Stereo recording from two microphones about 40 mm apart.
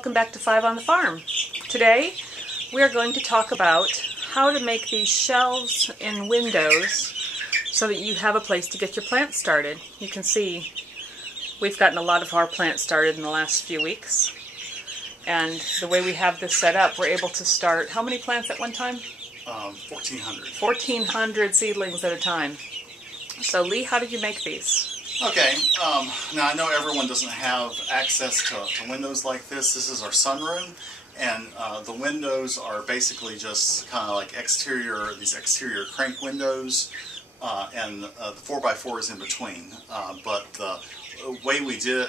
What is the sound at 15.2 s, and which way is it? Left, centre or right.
Speech, right.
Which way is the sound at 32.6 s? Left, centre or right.
Centre.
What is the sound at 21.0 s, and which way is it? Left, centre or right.
Speech, centre.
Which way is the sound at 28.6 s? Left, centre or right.
Right.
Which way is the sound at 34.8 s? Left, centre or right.
Centre.